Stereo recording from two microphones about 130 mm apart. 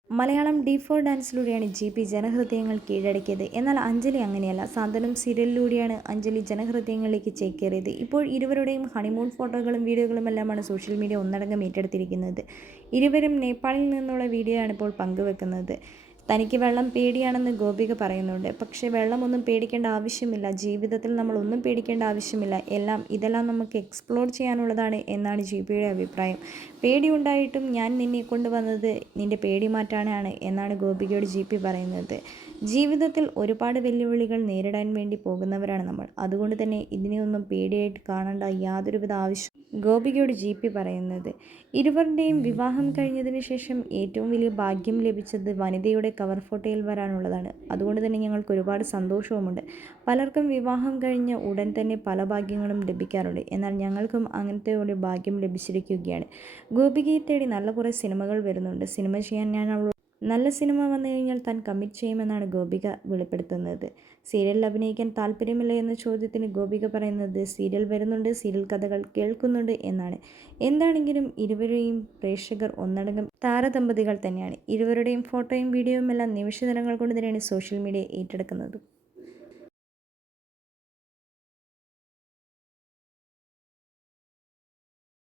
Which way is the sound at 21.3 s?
25° right (ahead or behind).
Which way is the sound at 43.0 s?
10° right (ahead or behind).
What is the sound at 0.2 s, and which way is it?
A woman's voice, 20° right (ahead or behind).